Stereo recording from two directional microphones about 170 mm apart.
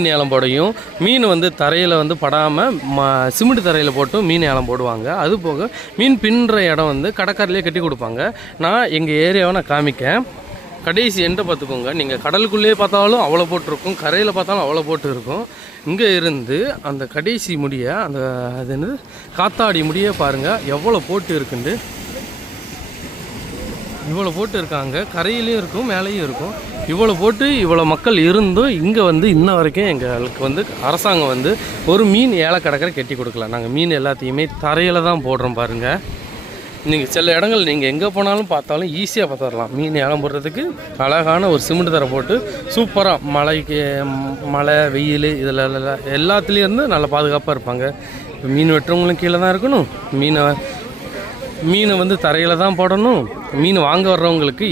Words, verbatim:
ஏலம் போடையும் மீன் வந்து தரையில் வந்து படாமல் ம சிமெண்ட் தரையில் போட்டு மீன் ஏலம் போடுவாங்க. அது போக மீன் பின்னுற இடம் வந்து கடற்கரையிலே கட்டி கொடுப்பாங்க. நான் எங்கள் ஏரியாவை நான் காமிக்கேன். கடைசி எண்டை பார்த்துக்கோங்க. நீங்கள் கடலுக்குள்ளே பார்த்தாலும் அவ்வளோ போட்டிருக்கும், கரையில் பார்த்தாலும் அவ்வளோ போட்டு இருக்கும். இங்கே இருந்து அந்த கடைசி முடிய அந்த அது என்னது காத்தாடி முடிய பாருங்கள் எவ்வளோ போட்டு இருக்குண்டு. இவ்வளோ போட்டு இருக்காங்க, கரையிலையும் இருக்கும் மேலேயும் இருக்கும். இவ்வளோ போட்டு இவ்வளோ மக்கள் இருந்தும் இங்கே வந்து இன்ன வரைக்கும் எங்களுக்கு வந்து அரசாங்கம் வந்து ஒரு மீன் ஏல கடற்கரை கட்டி கொடுக்கலாம். நாங்கள் மீன் எல்லாத்தையுமே தரையில் தான் போடுறோம் பாருங்கள். நீங்கள் சில இடங்கள் நீங்கள் எங்கே போனாலும் பார்த்தாலும் ஈஸியாக பார்த்துடலாம். மீன் ஏலம் போடுறதுக்கு அழகான ஒரு சிமெண்ட் தரை போட்டு சூப்பராக மழைக்கு மழை வெயில் இதில் எல்லாத்துலேயும் இருந்து நல்ல பாதுகாப்பாக இருப்பாங்க. இப்போ மீன் வெட்டுறவங்களும் கீழே தான் இருக்கணும், மீனை மீனை வந்து தரையில் தான் போடணும். மீன் வாங்க வர்றவங்களுக்கு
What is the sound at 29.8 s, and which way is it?
Speech, 5° right (ahead or behind).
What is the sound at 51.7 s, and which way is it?
Speech, 25° right (ahead or behind).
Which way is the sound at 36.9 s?
Centre (ahead or behind).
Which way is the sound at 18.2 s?
10° right (ahead or behind).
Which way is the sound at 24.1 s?
Centre (ahead or behind).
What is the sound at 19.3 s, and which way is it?
Speech, 10° right (ahead or behind).